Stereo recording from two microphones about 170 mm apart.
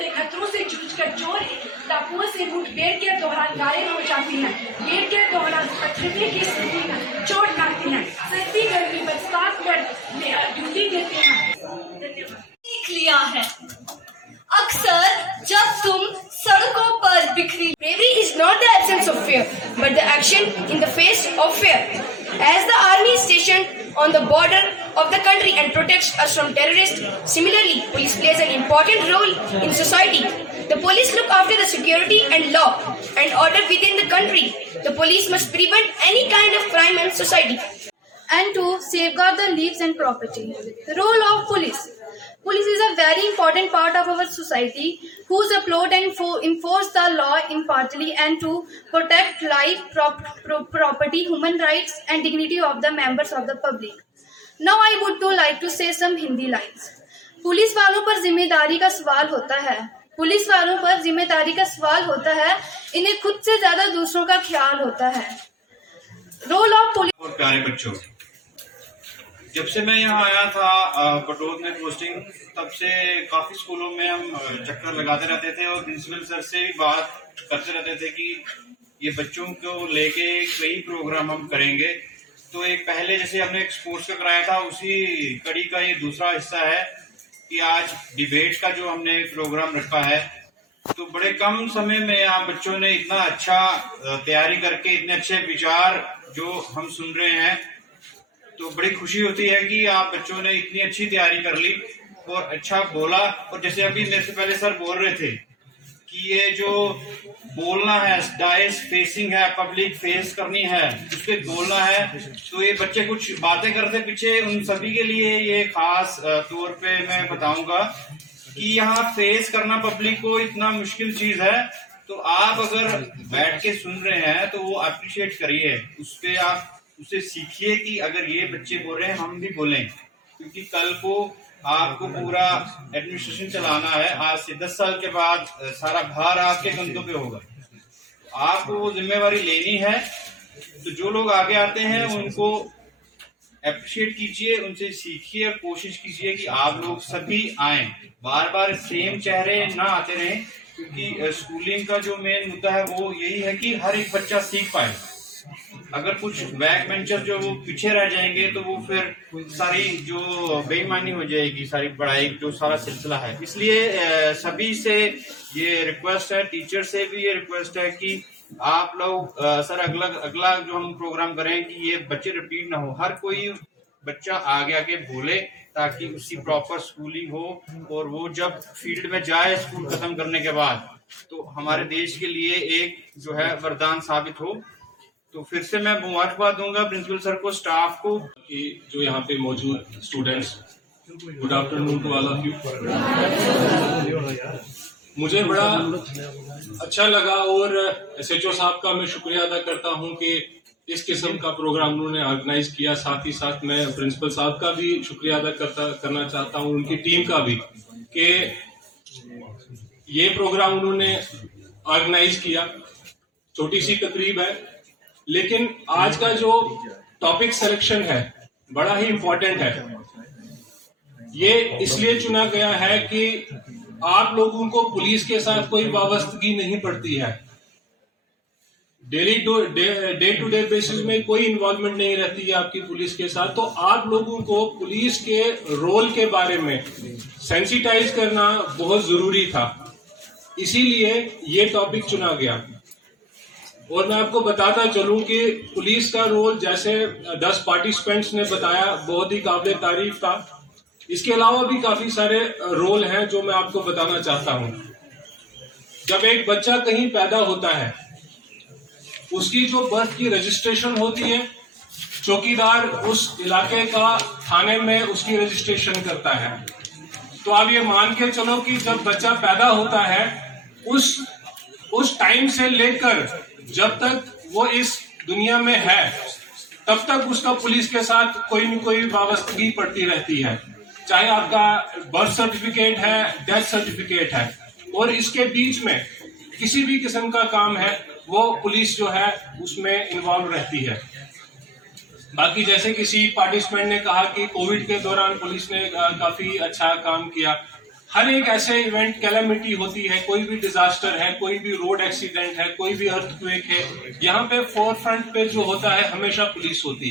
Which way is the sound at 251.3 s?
Centre (ahead or behind).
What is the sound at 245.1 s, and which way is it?
Speech, centre (ahead or behind).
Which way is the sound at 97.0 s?
Centre (ahead or behind).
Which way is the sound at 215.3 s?
Centre (ahead or behind).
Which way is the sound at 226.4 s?
Centre (ahead or behind).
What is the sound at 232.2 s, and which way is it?
A man's voice, centre (ahead or behind).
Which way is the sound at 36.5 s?
Centre (ahead or behind).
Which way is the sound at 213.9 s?
20° left (ahead or behind).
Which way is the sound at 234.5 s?
Centre (ahead or behind).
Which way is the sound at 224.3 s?
Centre (ahead or behind).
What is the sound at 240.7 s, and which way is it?
Speech, centre (ahead or behind).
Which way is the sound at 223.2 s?
20° left (ahead or behind).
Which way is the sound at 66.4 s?
Centre (ahead or behind).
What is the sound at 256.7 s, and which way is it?
Speech, centre (ahead or behind).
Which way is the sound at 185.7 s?
Centre (ahead or behind).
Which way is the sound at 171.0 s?
Centre (ahead or behind).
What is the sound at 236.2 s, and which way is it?
Speech, centre (ahead or behind).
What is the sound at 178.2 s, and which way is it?
A man's voice, centre (ahead or behind).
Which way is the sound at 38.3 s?
Centre (ahead or behind).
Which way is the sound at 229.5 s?
Centre (ahead or behind).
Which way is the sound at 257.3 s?
20° left (ahead or behind).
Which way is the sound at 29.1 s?
Centre (ahead or behind).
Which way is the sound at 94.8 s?
Centre (ahead or behind).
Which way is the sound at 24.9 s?
Centre (ahead or behind).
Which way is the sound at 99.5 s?
Centre (ahead or behind).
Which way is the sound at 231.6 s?
20° left (ahead or behind).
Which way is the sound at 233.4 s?
20° left (ahead or behind).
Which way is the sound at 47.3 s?
Centre (ahead or behind).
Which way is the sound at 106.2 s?
Centre (ahead or behind).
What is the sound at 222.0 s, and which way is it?
A man's voice, centre (ahead or behind).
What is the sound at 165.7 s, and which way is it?
A man's voice, centre (ahead or behind).